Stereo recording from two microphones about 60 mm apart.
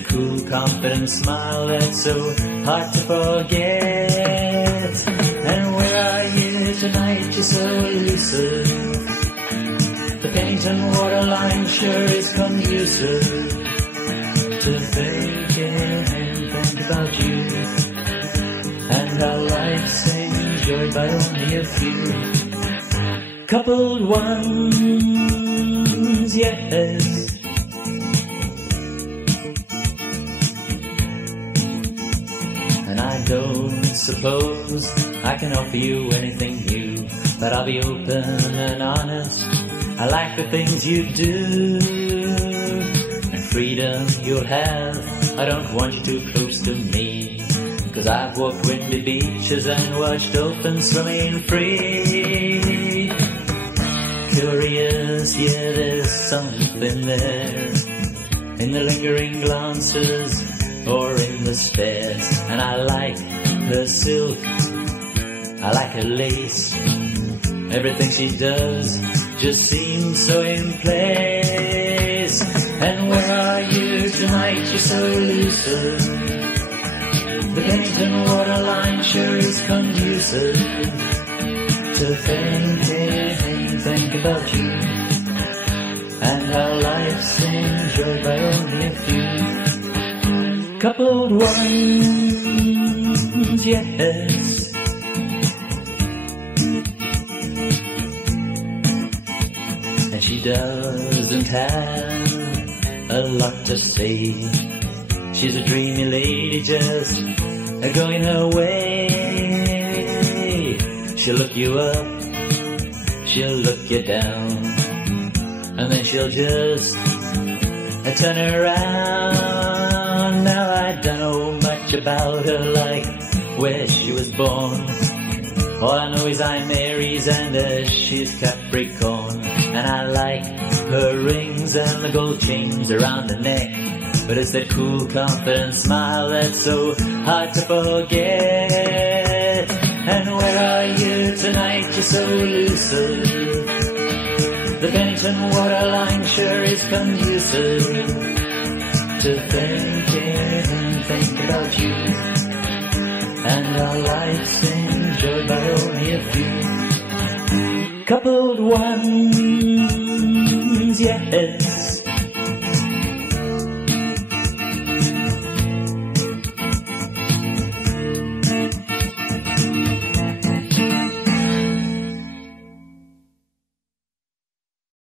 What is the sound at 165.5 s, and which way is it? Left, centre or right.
Music, left.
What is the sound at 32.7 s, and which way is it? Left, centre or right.
Music, left.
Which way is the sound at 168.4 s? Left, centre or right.
Left.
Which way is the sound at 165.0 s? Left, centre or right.
Left.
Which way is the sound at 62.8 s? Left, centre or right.
Left.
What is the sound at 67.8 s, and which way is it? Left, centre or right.
Music, left.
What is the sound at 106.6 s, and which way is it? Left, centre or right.
Music, left.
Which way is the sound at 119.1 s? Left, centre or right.
Left.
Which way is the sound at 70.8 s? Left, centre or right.
Left.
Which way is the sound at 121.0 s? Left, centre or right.
Left.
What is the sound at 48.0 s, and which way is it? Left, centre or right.
Music, left.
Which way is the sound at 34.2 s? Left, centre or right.
Left.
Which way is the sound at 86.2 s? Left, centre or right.
Left.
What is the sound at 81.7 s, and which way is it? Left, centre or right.
Music, left.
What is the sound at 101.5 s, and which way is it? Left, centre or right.
Music, left.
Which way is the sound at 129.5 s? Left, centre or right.
Left.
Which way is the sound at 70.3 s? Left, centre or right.
Left.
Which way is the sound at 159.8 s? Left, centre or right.
Left.